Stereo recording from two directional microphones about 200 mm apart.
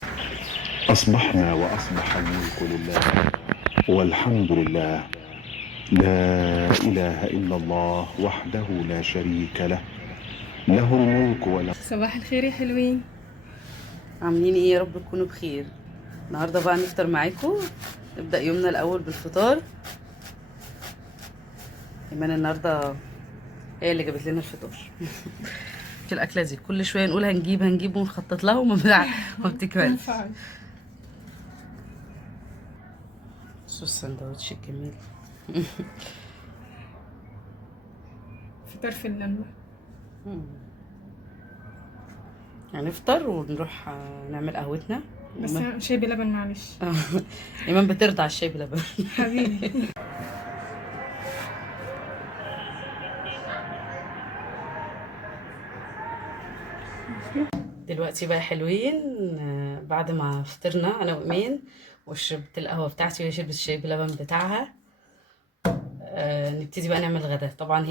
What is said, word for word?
أصبحنا وأصبح الملك لله والحمد لله، لا إله إلا الله وحده لا شريك له، له الملك وله. صباح الخير يا حلوين، عاملين ايه؟ يا رب تكونوا بخير. النهارده بقى نفطر معاكم، نبدأ يومنا الأول بالفطار. ايمان النهارده هي اللي جابت لنا الفطار. الأكلة دي كل شوية نقول هنجيب هنجيب ونخطط لها وما ما بتكملش. بصوا السندوتش الجميل. فطار في النملة. هنفطر ونروح نعمل قهوتنا، بس شاي بلبن معلش. ايمان بترضى على الشاي بلبن حبيبي. دلوقتي بقى حلوين، بعد ما فطرنا انا وايمان وشربت القهوه بتاعتي وهي شربت الشاي بلبن بتاعها، نبتدي بقى نعمل غدا. طبعا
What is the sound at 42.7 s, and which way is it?
A woman's voice, 10° right (ahead or behind).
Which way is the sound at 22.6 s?
5° left (ahead or behind).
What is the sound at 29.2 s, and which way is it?
A woman's voice, 10° right (ahead or behind).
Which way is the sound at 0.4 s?
35° left (ahead or behind).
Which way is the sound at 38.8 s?
50° left (ahead or behind).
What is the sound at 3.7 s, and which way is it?
Speech, 30° left (ahead or behind).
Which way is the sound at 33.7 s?
5° right (ahead or behind).